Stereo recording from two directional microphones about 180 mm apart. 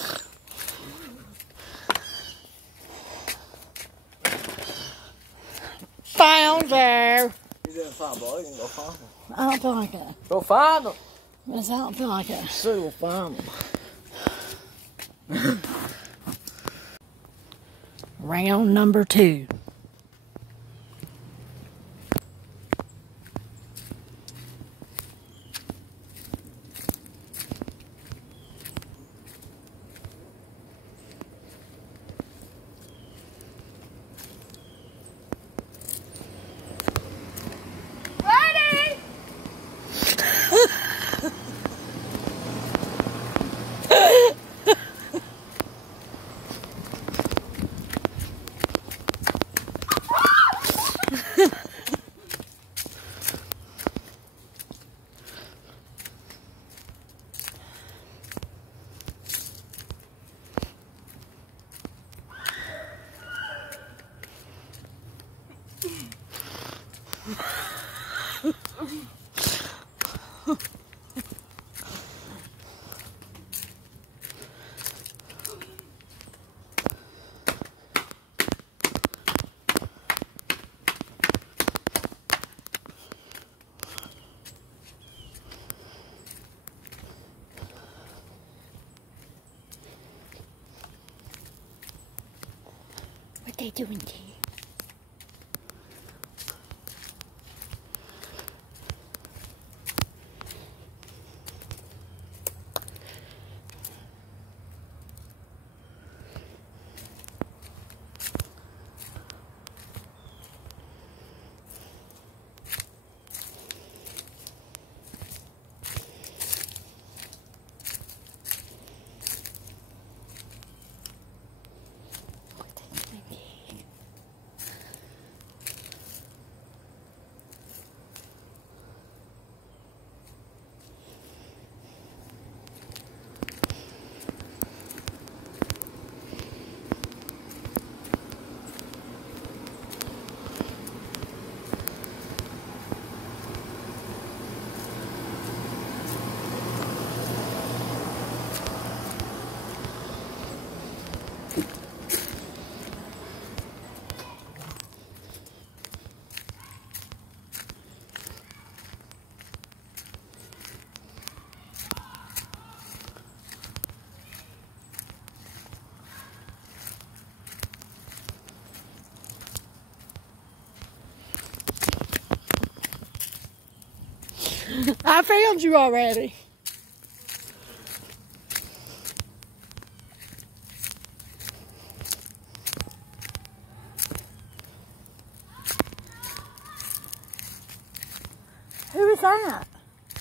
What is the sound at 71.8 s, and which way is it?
Biting, 20° right (ahead or behind).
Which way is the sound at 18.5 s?
25° right (ahead or behind).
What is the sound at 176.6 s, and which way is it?
Crushing, 60° left (ahead or behind).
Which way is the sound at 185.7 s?
60° left (ahead or behind).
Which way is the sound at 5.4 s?
15° right (ahead or behind).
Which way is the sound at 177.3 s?
60° left (ahead or behind).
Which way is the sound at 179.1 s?
60° left (ahead or behind).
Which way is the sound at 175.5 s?
35° right (ahead or behind).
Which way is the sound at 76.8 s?
60° left (ahead or behind).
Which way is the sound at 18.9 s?
55° right (ahead or behind).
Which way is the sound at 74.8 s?
55° left (ahead or behind).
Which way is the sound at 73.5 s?
60° left (ahead or behind).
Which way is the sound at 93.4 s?
25° right (ahead or behind).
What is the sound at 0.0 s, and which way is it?
Dog, 20° right (ahead or behind).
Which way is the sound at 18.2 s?
15° right (ahead or behind).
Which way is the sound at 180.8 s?
60° left (ahead or behind).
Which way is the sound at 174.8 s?
10° right (ahead or behind).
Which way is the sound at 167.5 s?
60° left (ahead or behind).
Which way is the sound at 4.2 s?
15° left (ahead or behind).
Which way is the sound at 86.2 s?
55° left (ahead or behind).